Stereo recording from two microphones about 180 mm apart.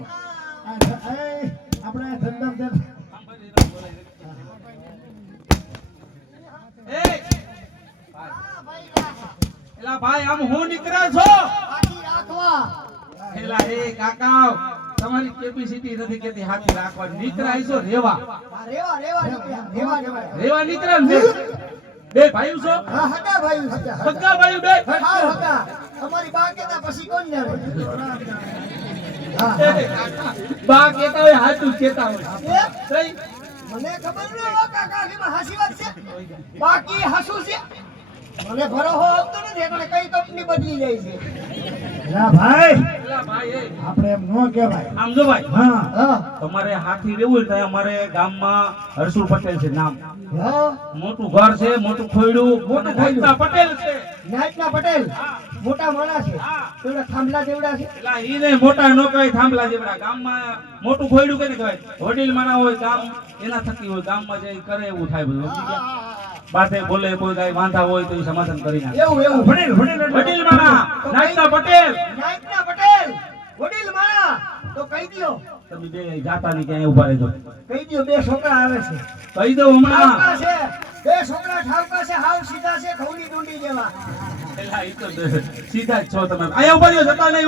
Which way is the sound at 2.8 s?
35° right (ahead or behind).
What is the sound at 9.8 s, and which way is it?
A man's voice, 25° right (ahead or behind).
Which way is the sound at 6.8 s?
35° right (ahead or behind).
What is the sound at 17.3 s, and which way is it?
A man's voice, 25° right (ahead or behind).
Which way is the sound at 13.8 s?
25° right (ahead or behind).